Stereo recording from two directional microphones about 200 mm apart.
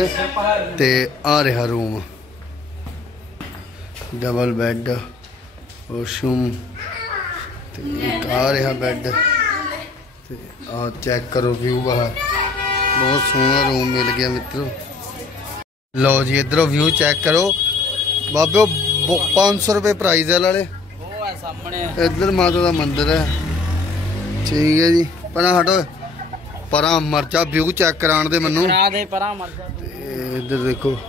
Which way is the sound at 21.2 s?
40° right (ahead or behind).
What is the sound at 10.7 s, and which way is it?
A man's voice, 15° left (ahead or behind).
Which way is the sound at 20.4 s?
10° left (ahead or behind).